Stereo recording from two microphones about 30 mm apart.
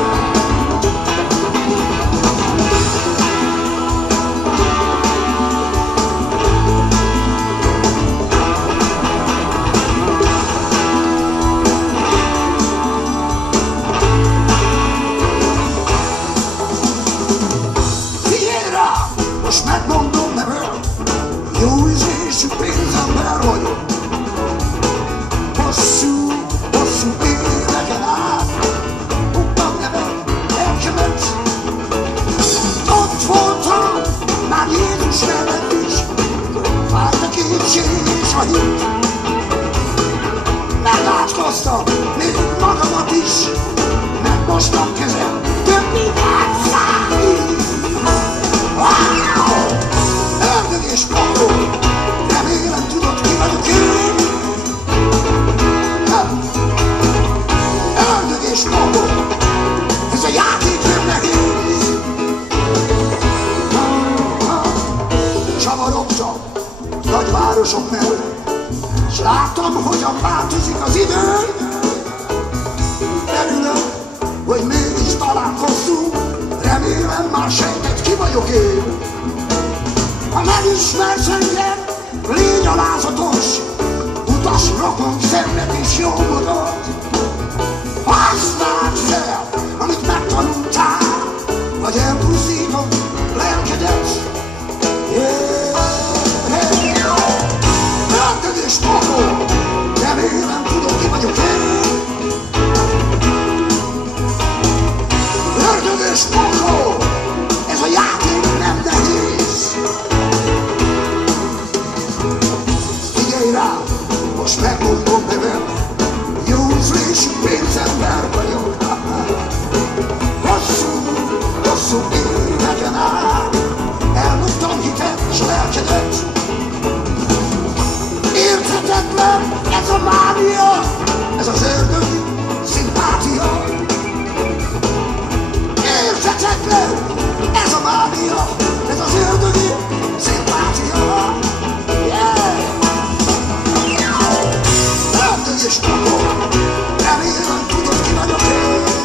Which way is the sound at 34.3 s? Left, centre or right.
Centre.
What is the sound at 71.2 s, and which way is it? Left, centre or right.
Music, centre.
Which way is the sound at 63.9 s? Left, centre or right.
Centre.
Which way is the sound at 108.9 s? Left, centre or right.
Centre.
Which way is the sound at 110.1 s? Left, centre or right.
Centre.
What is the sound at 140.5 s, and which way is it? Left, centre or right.
Music, centre.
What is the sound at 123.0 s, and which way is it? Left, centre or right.
Music, centre.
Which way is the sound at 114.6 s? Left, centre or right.
Centre.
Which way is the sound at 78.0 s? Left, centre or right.
Centre.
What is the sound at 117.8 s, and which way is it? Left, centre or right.
Music, centre.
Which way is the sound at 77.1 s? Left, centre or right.
Centre.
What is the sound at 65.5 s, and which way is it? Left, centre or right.
Music, centre.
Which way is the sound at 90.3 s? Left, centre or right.
Centre.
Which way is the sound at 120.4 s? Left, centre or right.
Centre.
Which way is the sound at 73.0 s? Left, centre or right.
Centre.